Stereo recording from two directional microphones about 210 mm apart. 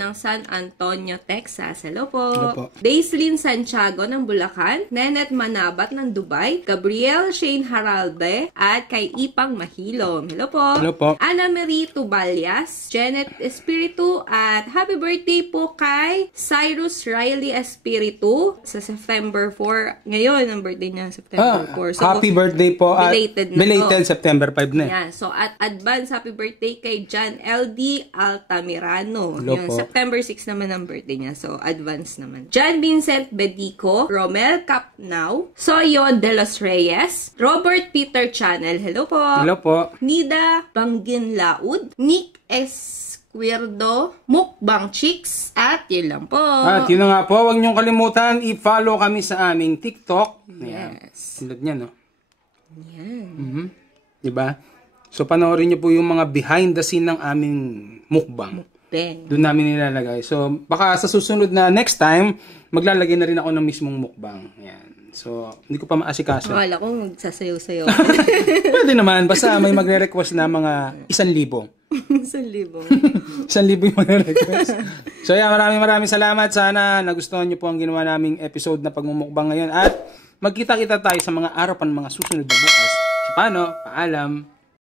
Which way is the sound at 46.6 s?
10° left (ahead or behind).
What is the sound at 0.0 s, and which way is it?
A woman's voice, 55° right (ahead or behind).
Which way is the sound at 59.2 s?
5° left (ahead or behind).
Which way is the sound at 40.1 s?
55° right (ahead or behind).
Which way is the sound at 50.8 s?
45° right (ahead or behind).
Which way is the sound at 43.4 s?
55° right (ahead or behind).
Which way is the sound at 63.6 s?
10° left (ahead or behind).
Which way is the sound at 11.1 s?
55° right (ahead or behind).